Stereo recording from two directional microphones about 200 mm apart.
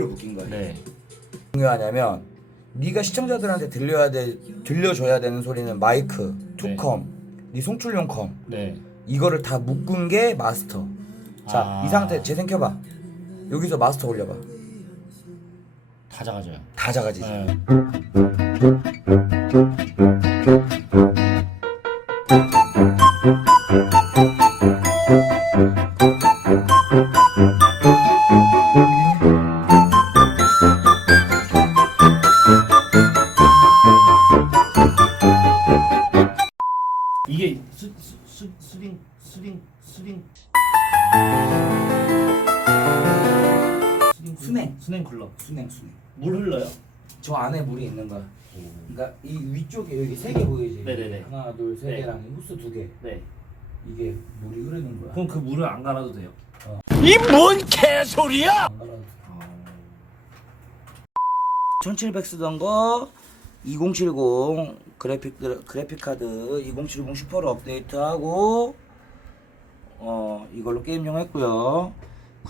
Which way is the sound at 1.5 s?
15° left (ahead or behind).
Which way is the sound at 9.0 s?
15° left (ahead or behind).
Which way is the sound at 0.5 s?
10° right (ahead or behind).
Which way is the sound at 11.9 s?
5° left (ahead or behind).